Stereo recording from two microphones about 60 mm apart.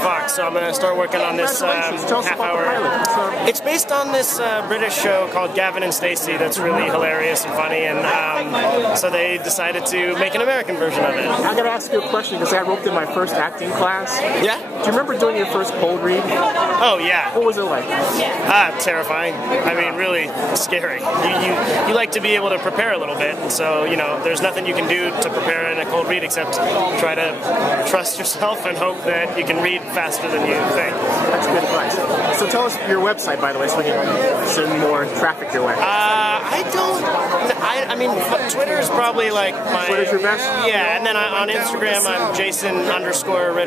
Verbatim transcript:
Fox, so I'm going to start working on this um, half hour. It's based on this uh, British show called Gavin and Stacey that's really hilarious and funny, and um, so they decided to make an American version of it. I got to ask you a question because I roped in my first acting class. Yeah? Do you remember doing your first cold read? Oh, yeah. What was it like? Ah, terrifying. I mean, really scary. You, you, you like to be able to prepare a little bit, and so, you know, there's nothing you can do to prepare in a cold read except try to trust yourself and hope that you can read faster than you think. That's good advice. So tell us your website, by the way, so we can send more traffic your way. Uh, I don't... I, I mean, Twitter is probably like my... Twitter's your best? Yeah, and then I, on Instagram, I'm Jason underscore Ritter.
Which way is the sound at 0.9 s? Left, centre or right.
Centre.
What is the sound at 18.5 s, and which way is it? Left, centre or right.
Speech, centre.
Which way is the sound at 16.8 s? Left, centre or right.
Centre.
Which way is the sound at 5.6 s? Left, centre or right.
Centre.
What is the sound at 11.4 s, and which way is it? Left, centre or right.
A woman's voice, left.